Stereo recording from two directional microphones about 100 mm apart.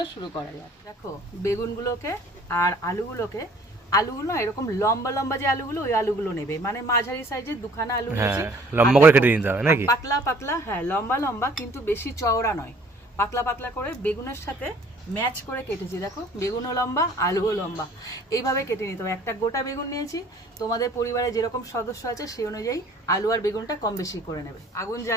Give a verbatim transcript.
শুরু করা যাক। দেখো বেগুনগুলোকে আর আলুগুলোকে, আলুগুলো এরকম লম্বা লম্বা যে আলুগুলো, ওই আলুগুলো নেবে, মানে মাঝারি সাইজের দুখানা আলু নিয়েছি, লম্বা করে কেটে নিতে হবে নাকি? পাতলা পাতলা, হ্যাঁ লম্বা লম্বা, কিন্তু বেশি চওড়া নয়, পাতলা পাতলা করে বেগুনের সাথে ম্যাচ করে কেটেছি। দেখো বেগুনও লম্বা আলুও লম্বা, এইভাবে কেটে নিতে হবে। একটা গোটা বেগুন নিয়েছি, তোমাদের পরিবারে যেরকম সদস্য আছে সেই অনুযায়ী আলু আর বেগুনটা কম বেশি করে নেবে। আগুন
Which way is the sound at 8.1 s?
25° right (ahead or behind).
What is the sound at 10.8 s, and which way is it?
A man's voice, 15° left (ahead or behind).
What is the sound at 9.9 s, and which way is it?
A man's voice, 30° left (ahead or behind).